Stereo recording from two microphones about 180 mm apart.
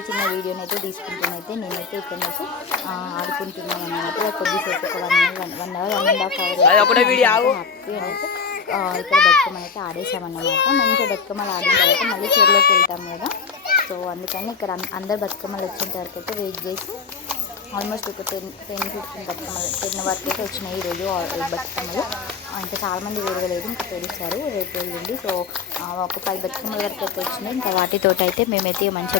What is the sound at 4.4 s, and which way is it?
A child's voice, 5° left (ahead or behind).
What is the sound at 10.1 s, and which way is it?
A child's voice, 80° left.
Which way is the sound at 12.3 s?
65° left (ahead or behind).